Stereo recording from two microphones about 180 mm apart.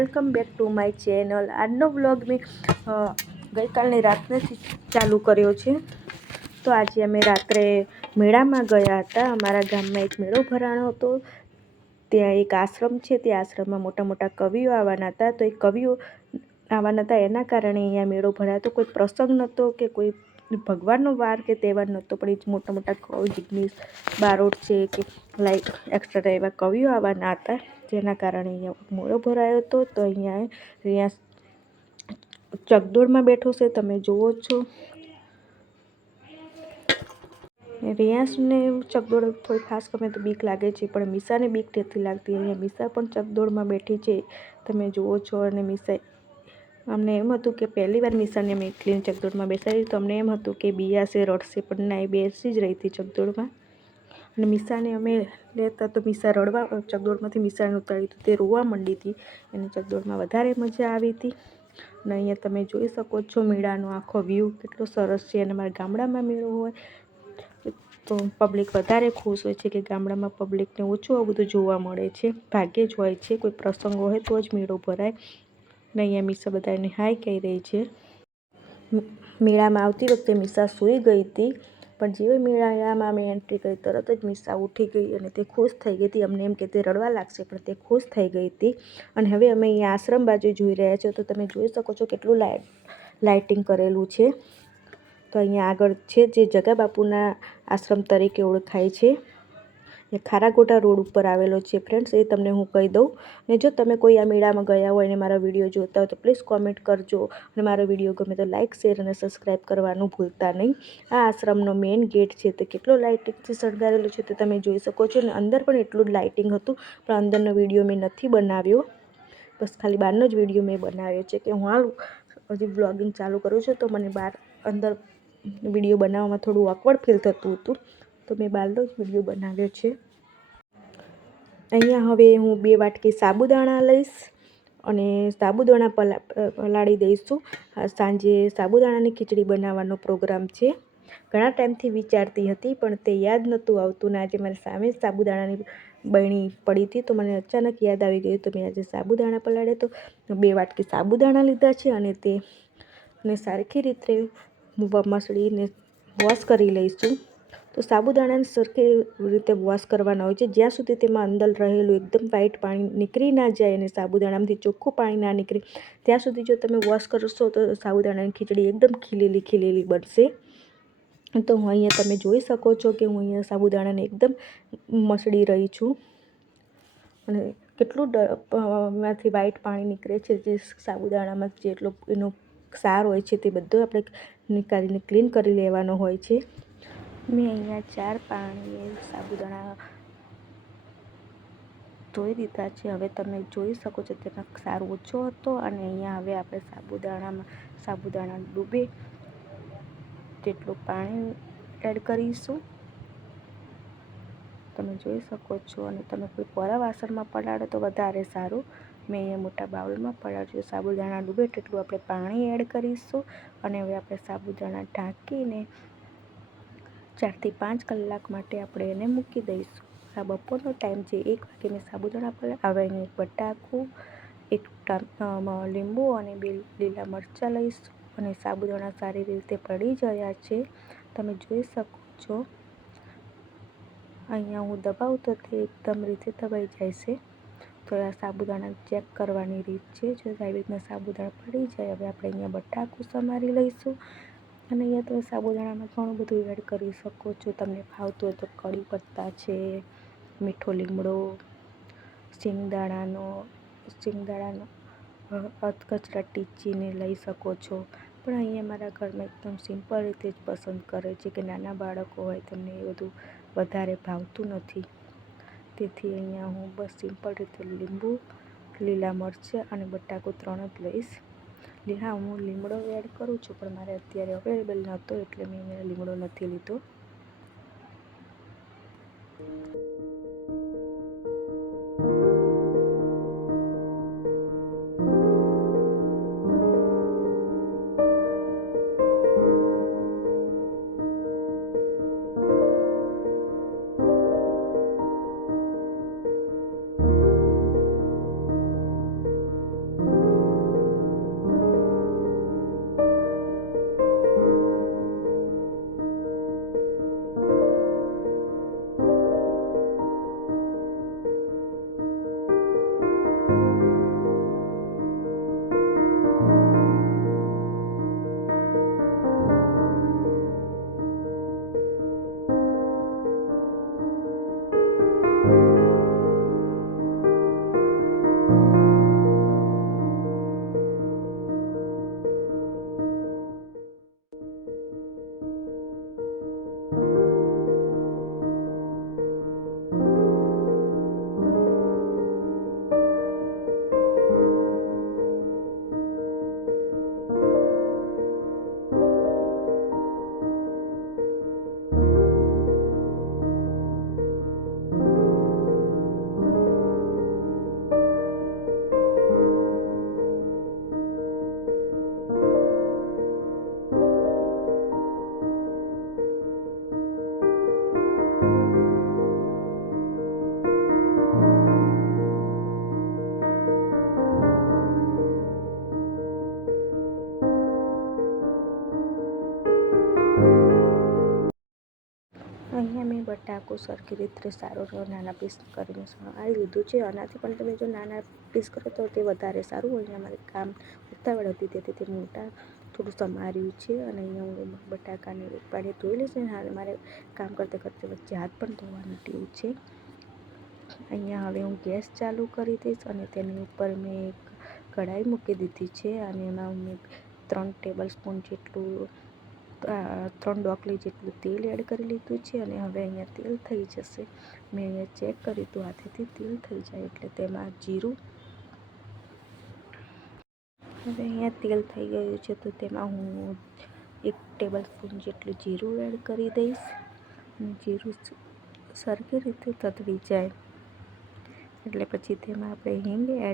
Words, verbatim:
Welcome back to my channel. આજનો vlog મેં ગઈકાલની રાતનેથી ચાલુ કર્યો છે। તો આજે અમે રાત્રે મેળામાં ગયા હતા। અમારા ગામમાં એક મેળો ભરાણો હતો। ત્યાં એક આશ્રમ છે, તે આશ્રમમાં મોટા મોટા કવિઓ આવવાના હતા। તો એ કવિઓ આવવાના હતા એના કારણે અહીંયા મેળો ભરાયો। તો કોઈ પ્રસંગ નહોતો કે કોઈ ભગવાનનો વાર કે તહેવાર નહોતો, પણ એ મોટા મોટા કવિ જિગ્નેશ બારોટ છે કે લાઈક એક્સ્ટ્રા એવા કવિઓ આવવાના હતા, જેના કારણે અહીંયા મેળો ભરાયો હતો। તો અહીંયા અહીંયા ચકડોળમાં બેઠો છે, તમે જુઓ છો। રિયાસને ચકડોળ થોડી ખાસ ગમે તો બીક લાગે છે, પણ મીસાને બીક નથી લાગતી। અહીંયા મીસા પણ ચકડોળમાં બેઠી છે, તમે જુઓ છો। અને મીસા અમને એમ હતું કે પહેલી વાર મીસાને અમે એકલીને ચકડોળમાં બેસાડી, તો અમને એમ હતું કે બિયાશે રડશે, પણ ના, એ બેસી જ રહી હતી ચકડોળમાં। અને મીસાને અમે લેતા તો મીસા રડવા ચકડોળમાંથી મીસાને ઉતારી તો તે રોવા માંડી હતી। એને ચકડોળમાં વધારે મજા આવી હતી। અને અહીંયા તમે જોઈ શકો છો મેળાનો આખો વ્યૂ કેટલો સરસ છે। અને અમારા ગામડામાં મેળો હોય તો પબ્લિક વધારે ખુશ હોય છે કે ગામડામાં પબ્લિકને ઓછું આ બધું જોવા મળે છે, ભાગ્યે જ હોય છે। કોઈ પ્રસંગ હોય તો જ મેળો ભરાય। ને અહીંયા મીસા બધાને હાય કહી રહી છે। મેળામાં આવતી વખતે મીસા સૂઈ ગઈ હતી, પણ જેવી મેળામાં અમે એન્ટ્રી કરી તરત જ મીસા ઉઠી ગઈ અને તે ખુશ થઈ ગઈ હતી। અમને એમ કે તે રડવા લાગશે, પણ તે ખુશ થઈ ગઈ હતી। અને હવે અમે અહીંયા આશ્રમ બાજુ જોઈ રહ્યા છો, તો તમે જોઈ શકો છો કેટલું લાઇટ લાઇટિંગ કરેલું છે। તો અહીંયા આગળ છે જે જગા બાપુના આશ્રમ તરીકે ઓળખાય છે, એ ખારાગોટા રોડ ઉપર આવેલો છે ફ્રેન્ડ્સ, એ તમને હું કહી દઉં। અને જો તમે કોઈ આ મેળામાં ગયા હોય અને મારા વિડીયો જોતા હોય તો પ્લીઝ કોમેન્ટ કરજો, અને મારો વિડીયો ગમે તો લાઇક શેર અને સબસ્ક્રાઈબ કરવાનું ભૂલતા નહીં। આ આશ્રમનો મેઇન ગેટ છે તે કેટલો લાઇટિંગથી શણગારેલો છે તે તમે જોઈ શકો છો। અને અંદર પણ એટલું જ લાઇટિંગ હતું, પણ અંદરનો વિડીયો મેં નથી બનાવ્યો, બસ ખાલી બહારનો જ વિડીયો મેં બનાવ્યો છે કે હું હાલ હજી બ્લોગિંગ ચાલુ કરું છું, તો મને બહાર અંદર વિડીયો બનાવવામાં થોડું ઓકવર્ડ ફીલ થતું હતું, તો મેં બહારનો જ વિડીયો બનાવ્યો છે। અહીંયા હવે હું બે વાટકી સાબુદાણા લઈશ અને સાબુદાણા પલા પલાળી દઈશું। સાંજે સાબુદાણાની ખીચડી બનાવવાનો પ્રોગ્રામ છે। ઘણા ટાઈમથી વિચારતી હતી, પણ તે યાદ નહોતું આવતું, ને આજે મારી સામે જ સાબુદાણાની બરણી પડી હતી, તો મને અચાનક યાદ આવી ગયું, તો મેં આજે સાબુદાણા પલાળે તો બે વાટકી સાબુદાણા લીધા છે અને તે ને સરખી રીતે મસળીને વોશ કરી લઈશું। તો સાબુદાણાને સરખી રીતે વોશ કરવાના હોય છે, જ્યાં સુધી તેમાં અંદર રહેલું એકદમ વ્હાઈટ પાણી નીકળી ના જાય અને સાબુદાણામાંથી ચોખ્ખું પાણી ના નીકળે ત્યાં સુધી જો તમે વોશ કરશો તો સાબુદાણાની ખીચડી એકદમ ખીલેલી ખીલેલી બનશે। તો હું અહીંયા તમે જોઈ શકો છો કે હું અહીંયા સાબુદાણાને એકદમ મસળી રહી છું, અને કેટલું માંથી વ્હાઈટ પાણી નીકળે છે, જે સાબુદાણામાં જેટલો એનો ક્ષાર હોય છે તે બધો આપણે નીકાળીને ક્લીન કરી લેવાનો હોય છે। મેં અહીંયા ચાર પાણીએ સાબુદાણા ધોઈ દીધા છે। હવે તમે જોઈ શકો છો તેમાં ક્ષાર ઓછો હતો, અને અહીંયા હવે આપણે સાબુદાણામાં સાબુદાણા ડૂબે તેટલું પાણી એડ કરીશું, તમે જોઈ શકો છો। અને તમે કોઈ પોરા વાસણમાં પલાળો તો વધારે સારું। મેં અહીંયા મોટા બાઉલમાં પલાળ્યું, સાબુદાણા ડૂબે તેટલું આપણે પાણી એડ કરીશું, અને હવે આપણે સાબુદાણા ઢાંકીને ચારથી પાંચ કલાક માટે આપણે એને મૂકી દઈશું। આ બપોરનો ટાઈમ છે, એક વાગે મેં સાબુદાણા પલાળ હવે અહીંયા એક બટાકું, એક લીંબુ અને બે લીલા મરચાં લઈશું, અને સાબુદાણા સારી રીતે પડી ગયા છે, તમે જોઈ શકો છો। અહીંયા હું દબાવું તો તે એકદમ રીતે દબાઈ જાય છે. તો આ સાબુદાણા ચેક કરવાની રીત છે. જો આવી રીતના સાબુદાણા પડી જાય, હવે આપણે અહીંયા બટાકું સમારી લઈશું. અને અહીંયા તમે સાબુદાણામાં ઘણું બધું એડ કરી શકો છો. તમને ભાવતું હોય તો કડી પત્તા છે, મીઠો લીમડો, શિંગદાણાનો શિંગદાણાનો અધકચરા ટીચીને લઈ શકો છો. પણ અહીંયા મારા ઘરમાં એકદમ સિમ્પલ રીતે જ પસંદ કરે છે કે નાના બાળકો હોય તેમને એ બધું વધારે ભાવતું નથી. તેથી અહીંયા હું બસ સિમ્પલ રીતે લીંબુ, લીલા મરચાં અને બટાકું ત્રણ જ લઈશ. હા, હું લીમડો એડ કરું છું, પણ મારે અત્યારે અવેલેબલ નહોતો એટલે મેં મેં લીમડો નથી લીધો. અહીંયા મેં બટાકું સરખી રીતે સારો નાના પીસ કરીને આવી લીધું છે. આનાથી પણ તમે જો નાના પીસ કરો તો તે વધારે સારું. અહીંયા મારે કામ ઉતાવળ હતી તેથી તે મોટા થોડું સમાર્યું છે. અને અહીંયા હું બટાકાને એક પાણી ધોઈ લઈશ. ને હાલ મારે કામ કરતે કરતે વચ્ચે હાથ પણ ધોવાનું ટેવ છે. અહીંયા હવે હું ગેસ ચાલુ કરી દઈશ અને તેની ઉપર મેં એક કઢાઈ મૂકી દીધી છે. અને એમાં મેં ત્રણ ટેબલ સ્પૂન જેટલું ત્રણ ડોકલી જેટલું તેલ એડ કરી લીધું છે. અને હવે અહીંયા તેલ થઈ જશે. મેં અહીંયા ચેક કર્યું તો હાથેથી તેલ થઈ જાય એટલે તેમાં જીરું, હવે અહીંયા તેલ થઈ ગયું છે તો તેમાં હું એક ટેબલ સ્પૂન જેટલું જીરું એડ કરી દઈશ. અને જીરું સરખી રીતે તતવી જાય એટલે પછી તેમાં આપણે હિંગ એડ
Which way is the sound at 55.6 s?
20° right (ahead or behind).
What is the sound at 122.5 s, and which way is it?
A woman's voice, 10° right (ahead or behind).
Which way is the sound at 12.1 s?
5° right (ahead or behind).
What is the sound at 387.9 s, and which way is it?
Speech, 15° right (ahead or behind).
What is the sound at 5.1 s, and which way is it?
A woman's voice, centre (ahead or behind).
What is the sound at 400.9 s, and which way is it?
Speech, 5° right (ahead or behind).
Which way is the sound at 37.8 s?
10° right (ahead or behind).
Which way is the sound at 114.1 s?
10° right (ahead or behind).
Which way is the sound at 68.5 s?
Centre (ahead or behind).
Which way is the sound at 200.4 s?
5° right (ahead or behind).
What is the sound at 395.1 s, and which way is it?
Speech, 15° right (ahead or behind).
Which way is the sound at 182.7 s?
10° right (ahead or behind).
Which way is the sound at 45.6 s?
10° right (ahead or behind).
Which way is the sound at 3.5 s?
25° right (ahead or behind).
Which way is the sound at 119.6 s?
10° right (ahead or behind).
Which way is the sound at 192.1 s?
5° right (ahead or behind).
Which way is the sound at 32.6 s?
5° right (ahead or behind).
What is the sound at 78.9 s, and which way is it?
Speech, 15° right (ahead or behind).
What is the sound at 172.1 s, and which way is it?
A woman's voice, 10° right (ahead or behind).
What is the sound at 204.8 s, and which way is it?
A woman's voice, 10° right (ahead or behind).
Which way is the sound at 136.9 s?
10° right (ahead or behind).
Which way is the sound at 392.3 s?
15° right (ahead or behind).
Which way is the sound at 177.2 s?
10° right (ahead or behind).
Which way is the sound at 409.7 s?
5° right (ahead or behind).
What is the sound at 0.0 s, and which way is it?
A woman's voice, 10° right (ahead or behind).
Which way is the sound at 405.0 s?
5° right (ahead or behind).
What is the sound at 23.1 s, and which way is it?
Speech, centre (ahead or behind).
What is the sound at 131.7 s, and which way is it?
A woman's voice, 15° right (ahead or behind).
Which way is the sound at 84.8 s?
30° right (ahead or behind).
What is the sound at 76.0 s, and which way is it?
Speech, 5° right (ahead or behind).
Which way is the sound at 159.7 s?
10° right (ahead or behind).